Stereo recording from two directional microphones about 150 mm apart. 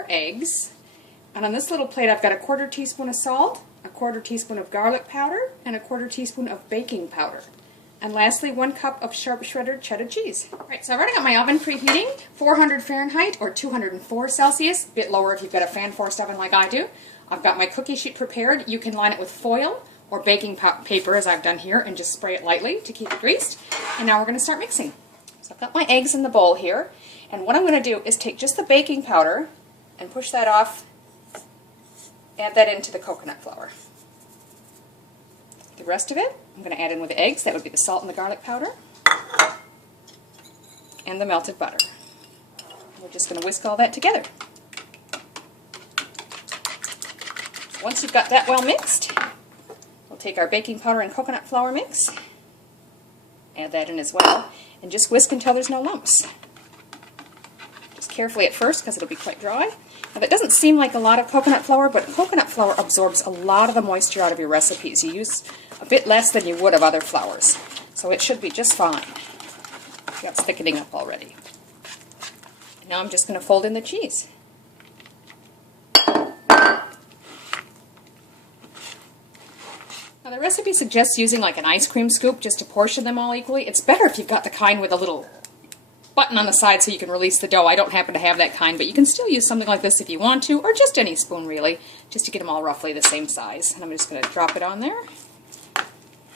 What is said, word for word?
eggs. And on this little plate I've got a quarter teaspoon of salt, a quarter teaspoon of garlic powder, and a quarter teaspoon of baking powder. And lastly, one cup of sharp shredded cheddar cheese. Alright, so I've already got my oven preheating, four hundred Fahrenheit or two hundred four Celsius, a bit lower if you've got a fan-forced oven like I do. I've got my cookie sheet prepared. You can line it with foil or baking paper as I've done here and just spray it lightly to keep it greased. And now we're going to start mixing. So I've got my eggs in the bowl here, and what I'm going to do is take just the baking powder and push that off, add that into the coconut flour. The rest of it I'm going to add in with the eggs. That would be the salt and the garlic powder and the melted butter. We're just going to whisk all that together. Once you've got that well mixed, we'll take our baking powder and coconut flour mix, add that in as well, and just whisk until there's no lumps. Just carefully at first because it'll be quite dry. Now that doesn't seem like a lot of coconut flour, but coconut flour absorbs a lot of the moisture out of your recipes. You use a bit less than you would of other flours, so it should be just fine. See how it's thickening up already. And now I'm just going to fold in the cheese. Now the recipe suggests using like an ice cream scoop just to portion them all equally. It's better if you've got the kind with a little button on the side so you can release the dough. I don't happen to have that kind, but you can still use something like this if you want to, or just any spoon really, just to get them all roughly the same size. And I'm just going to drop it on there.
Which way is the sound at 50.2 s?
40° left (ahead or behind).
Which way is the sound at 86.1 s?
40° left (ahead or behind).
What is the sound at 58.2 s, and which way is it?
Speech, 50° left (ahead or behind).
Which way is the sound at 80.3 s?
40° left (ahead or behind).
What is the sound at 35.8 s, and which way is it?
A woman's voice, 45° left (ahead or behind).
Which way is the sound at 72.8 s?
40° left (ahead or behind).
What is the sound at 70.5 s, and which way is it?
Speech, 45° left (ahead or behind).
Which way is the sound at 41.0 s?
45° left (ahead or behind).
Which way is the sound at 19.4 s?
50° left (ahead or behind).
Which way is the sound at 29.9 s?
30° left (ahead or behind).